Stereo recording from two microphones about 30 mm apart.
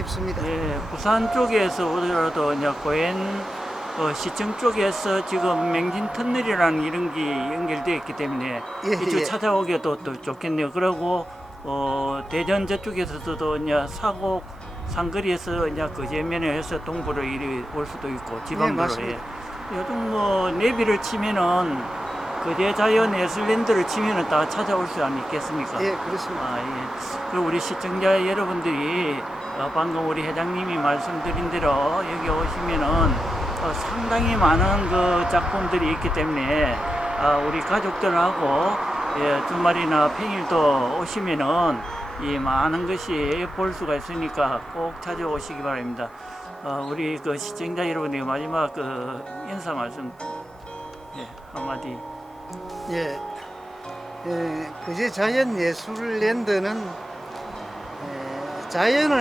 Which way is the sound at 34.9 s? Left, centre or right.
Right.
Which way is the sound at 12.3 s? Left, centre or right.
Centre.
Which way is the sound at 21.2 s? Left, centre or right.
Centre.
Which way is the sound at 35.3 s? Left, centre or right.
Centre.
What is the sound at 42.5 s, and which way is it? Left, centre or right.
Speech, centre.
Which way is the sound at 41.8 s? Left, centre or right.
Centre.